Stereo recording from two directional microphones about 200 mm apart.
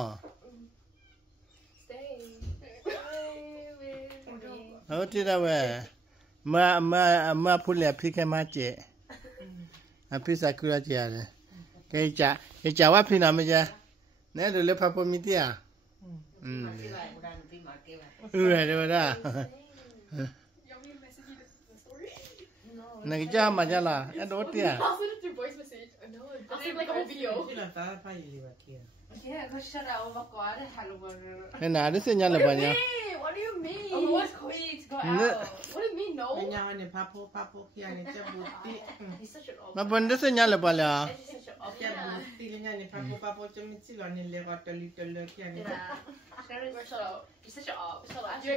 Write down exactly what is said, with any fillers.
好，知道喂，妈妈妈不来皮开马姐，啊皮啥苦了姐嘞？给家给家我皮哪么姐？那都来拍泡米的啊？嗯。嗯，对不对？那个家嘛家啦，那多点。I'll send it through voice message. No, I'll send like a whole video. Yeah, go shut up. Oh my god, hello. Nah, this is not about you. What do you mean? Oh, what's quick? Go out. What do you mean, no? He's such an old. Ma benda this is not about you. He's such an old. You're such an old.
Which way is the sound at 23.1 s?
Centre (ahead or behind).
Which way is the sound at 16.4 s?
15° right (ahead or behind).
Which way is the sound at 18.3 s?
10° right (ahead or behind).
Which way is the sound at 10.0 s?
15° right (ahead or behind).